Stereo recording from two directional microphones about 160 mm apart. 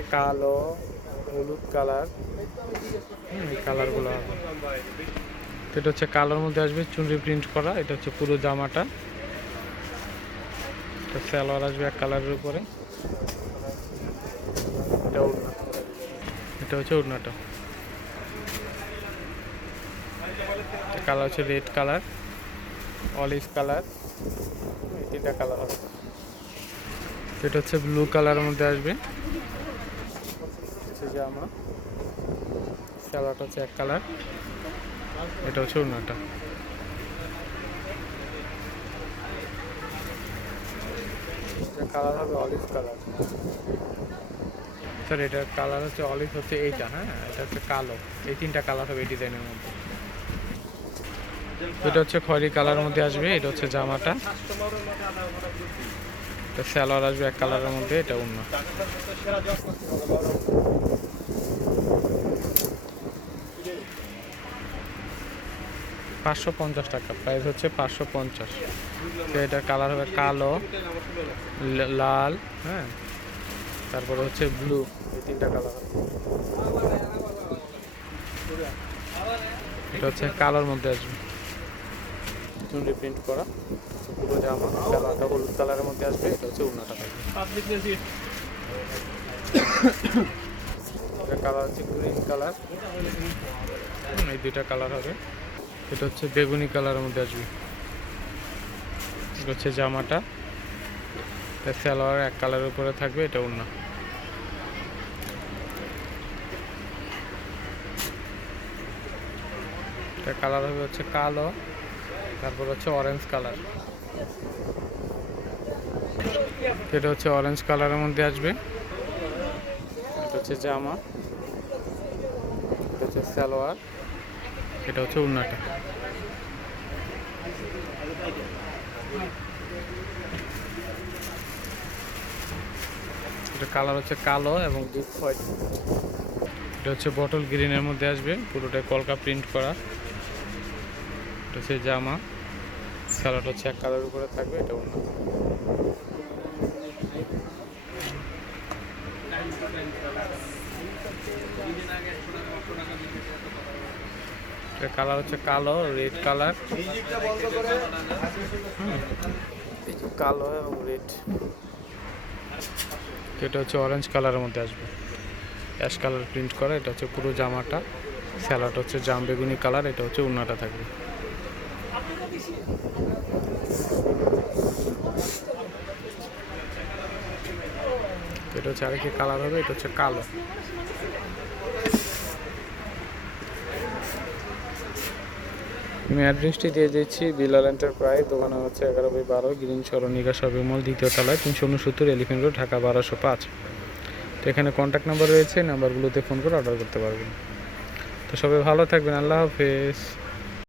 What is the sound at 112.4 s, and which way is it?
Speech, 10° left (ahead or behind).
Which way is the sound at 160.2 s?
10° left (ahead or behind).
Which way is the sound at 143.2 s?
5° left (ahead or behind).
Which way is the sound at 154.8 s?
15° left (ahead or behind).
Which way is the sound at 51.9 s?
5° left (ahead or behind).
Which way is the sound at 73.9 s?
5° left (ahead or behind).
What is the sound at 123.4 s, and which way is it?
Speech, 15° left (ahead or behind).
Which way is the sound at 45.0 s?
5° left (ahead or behind).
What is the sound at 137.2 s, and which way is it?
Speech, 5° left (ahead or behind).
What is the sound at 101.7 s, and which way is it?
Speech, 5° left (ahead or behind).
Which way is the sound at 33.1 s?
15° left (ahead or behind).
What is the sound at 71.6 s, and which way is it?
Speech, centre (ahead or behind).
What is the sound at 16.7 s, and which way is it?
Speech, 10° left (ahead or behind).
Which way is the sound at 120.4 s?
5° left (ahead or behind).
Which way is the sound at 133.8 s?
15° left (ahead or behind).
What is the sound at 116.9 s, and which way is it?
Speech, 5° left (ahead or behind).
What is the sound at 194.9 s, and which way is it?
Speech, 15° right (ahead or behind).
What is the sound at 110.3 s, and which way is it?
Speech, 10° left (ahead or behind).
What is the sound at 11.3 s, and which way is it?
Speech, 5° right (ahead or behind).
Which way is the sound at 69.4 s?
5° left (ahead or behind).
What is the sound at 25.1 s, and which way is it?
Speech, 10° left (ahead or behind).